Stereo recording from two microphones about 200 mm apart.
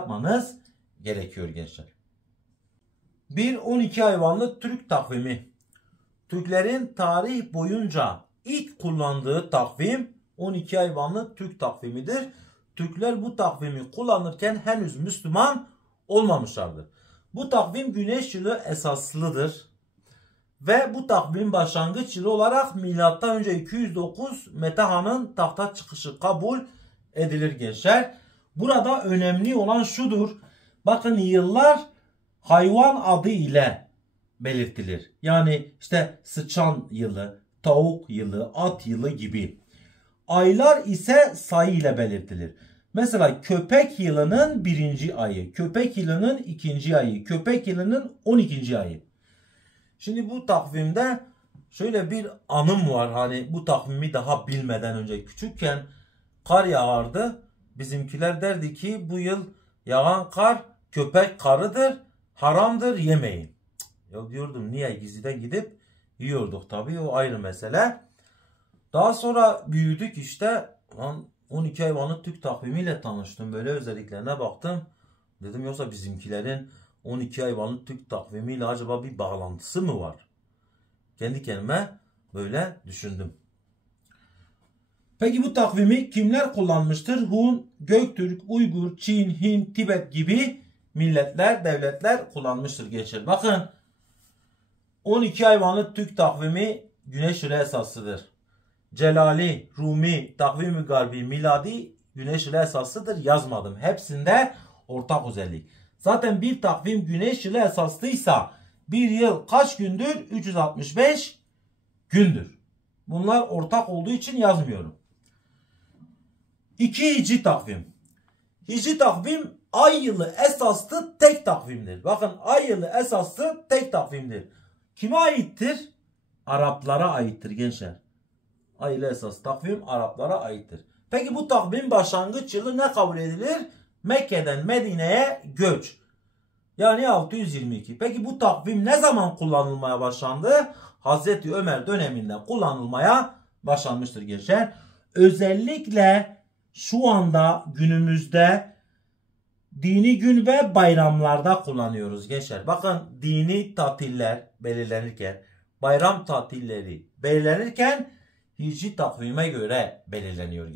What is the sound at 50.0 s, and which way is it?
Speech, 15° left (ahead or behind).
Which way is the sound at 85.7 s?
Centre (ahead or behind).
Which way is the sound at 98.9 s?
15° left (ahead or behind).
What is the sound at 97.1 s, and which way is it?
A man's voice, 10° left (ahead or behind).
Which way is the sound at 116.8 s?
Centre (ahead or behind).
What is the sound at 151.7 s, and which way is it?
A man's voice, 10° left (ahead or behind).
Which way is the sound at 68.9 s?
10° left (ahead or behind).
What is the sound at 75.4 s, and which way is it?
Speech, 15° left (ahead or behind).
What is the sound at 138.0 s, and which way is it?
A man's voice, 10° left (ahead or behind).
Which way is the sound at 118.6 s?
15° left (ahead or behind).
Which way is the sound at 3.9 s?
10° left (ahead or behind).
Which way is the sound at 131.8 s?
15° left (ahead or behind).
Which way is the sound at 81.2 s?
15° left (ahead or behind).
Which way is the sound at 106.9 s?
5° left (ahead or behind).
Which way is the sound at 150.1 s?
Centre (ahead or behind).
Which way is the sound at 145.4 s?
Centre (ahead or behind).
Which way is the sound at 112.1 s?
10° left (ahead or behind).